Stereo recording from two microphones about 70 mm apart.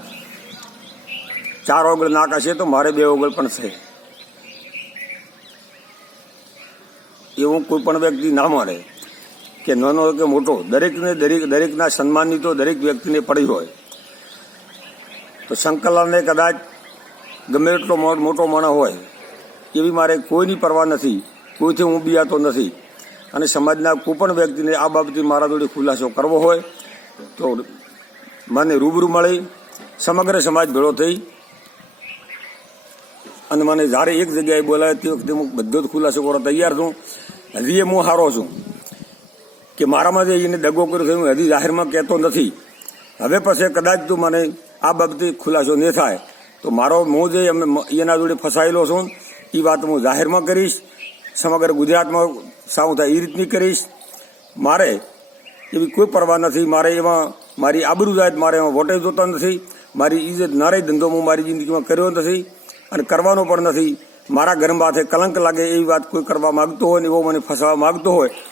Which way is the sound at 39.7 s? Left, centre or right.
Left.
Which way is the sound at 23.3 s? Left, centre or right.
Left.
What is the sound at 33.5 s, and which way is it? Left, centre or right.
A man's voice, left.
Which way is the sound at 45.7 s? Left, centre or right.
Left.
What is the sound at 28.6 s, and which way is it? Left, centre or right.
A man's voice, left.